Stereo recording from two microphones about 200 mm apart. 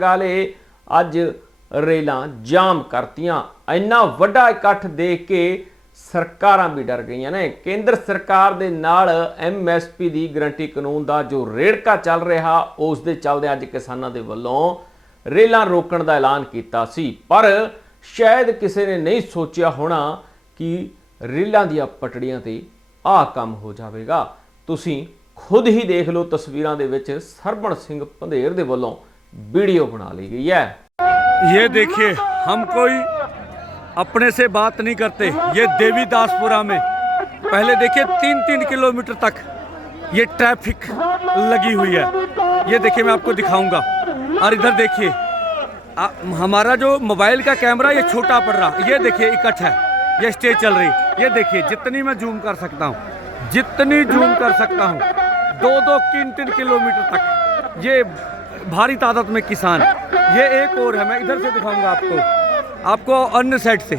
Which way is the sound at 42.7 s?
Centre (ahead or behind).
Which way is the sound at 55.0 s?
55° left (ahead or behind).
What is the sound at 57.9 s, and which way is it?
Speech, 5° right (ahead or behind).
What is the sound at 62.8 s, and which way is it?
Speech, centre (ahead or behind).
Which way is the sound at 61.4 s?
90° left.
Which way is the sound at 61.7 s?
80° left.